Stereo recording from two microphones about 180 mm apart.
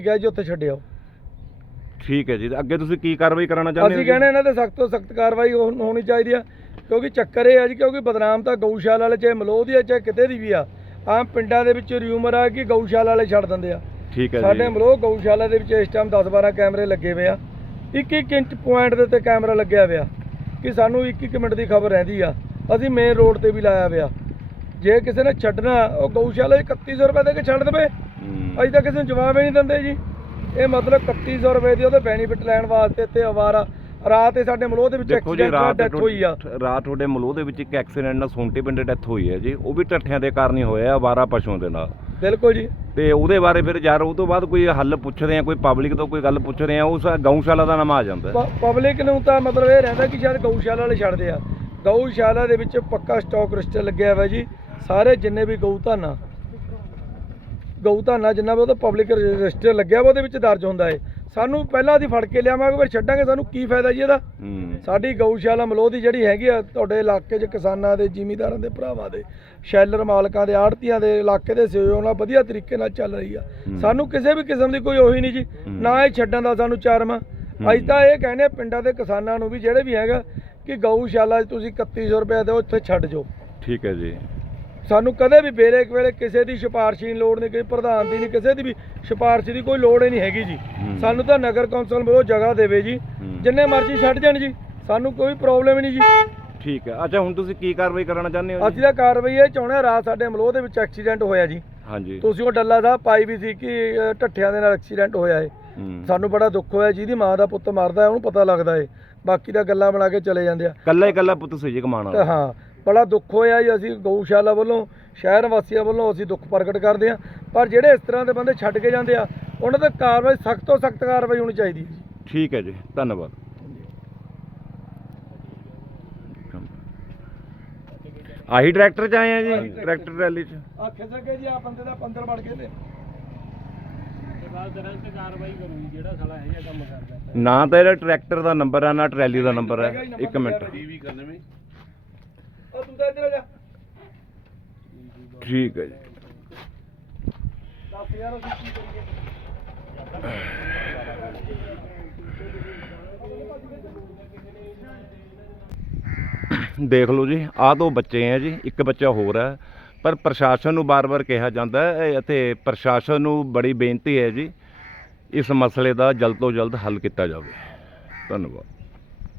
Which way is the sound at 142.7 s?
50° left (ahead or behind).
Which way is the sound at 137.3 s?
10° right (ahead or behind).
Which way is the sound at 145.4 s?
10° left (ahead or behind).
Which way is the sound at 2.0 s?
Centre (ahead or behind).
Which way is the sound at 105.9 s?
Centre (ahead or behind).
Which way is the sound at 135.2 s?
60° right (ahead or behind).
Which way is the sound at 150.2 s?
Centre (ahead or behind).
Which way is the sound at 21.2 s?
10° right (ahead or behind).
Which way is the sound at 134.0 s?
65° right (ahead or behind).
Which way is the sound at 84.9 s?
5° right (ahead or behind).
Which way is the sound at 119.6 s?
5° right (ahead or behind).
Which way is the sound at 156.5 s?
5° right (ahead or behind).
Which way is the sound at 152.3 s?
10° left (ahead or behind).